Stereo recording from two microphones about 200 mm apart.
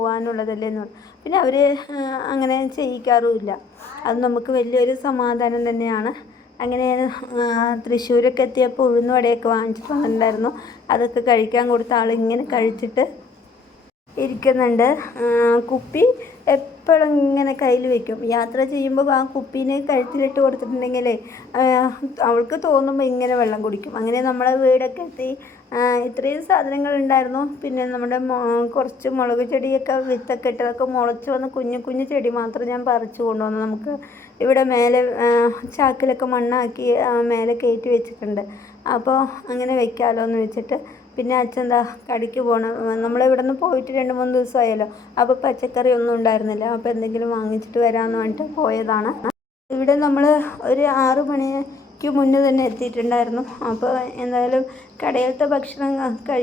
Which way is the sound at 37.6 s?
15° left (ahead or behind).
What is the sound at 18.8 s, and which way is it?
A woman's voice, 15° left (ahead or behind).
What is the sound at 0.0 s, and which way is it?
A woman's voice, 20° left (ahead or behind).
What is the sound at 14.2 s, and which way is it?
A woman's voice, 15° left (ahead or behind).